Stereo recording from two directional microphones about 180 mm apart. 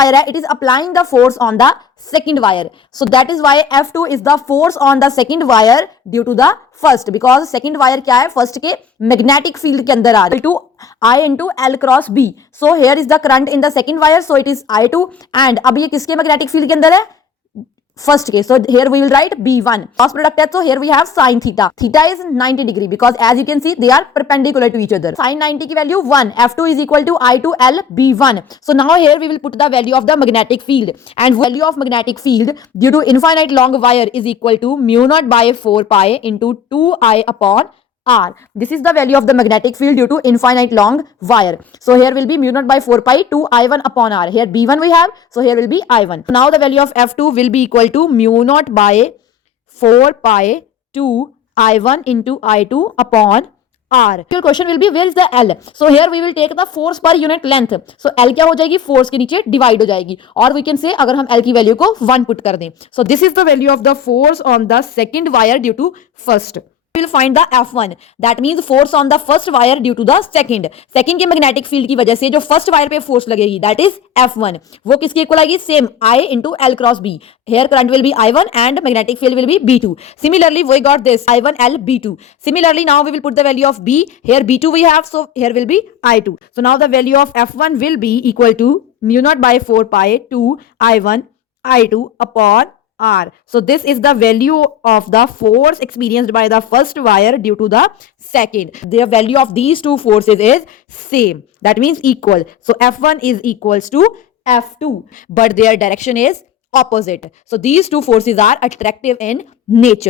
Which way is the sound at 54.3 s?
25° left (ahead or behind).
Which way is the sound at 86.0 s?
55° left (ahead or behind).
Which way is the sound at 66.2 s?
60° left (ahead or behind).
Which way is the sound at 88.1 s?
55° left (ahead or behind).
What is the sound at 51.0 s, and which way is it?
A woman's voice, 30° left (ahead or behind).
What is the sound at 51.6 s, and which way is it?
Speech, 40° left (ahead or behind).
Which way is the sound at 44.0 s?
25° left (ahead or behind).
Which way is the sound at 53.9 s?
45° left (ahead or behind).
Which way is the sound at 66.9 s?
35° left (ahead or behind).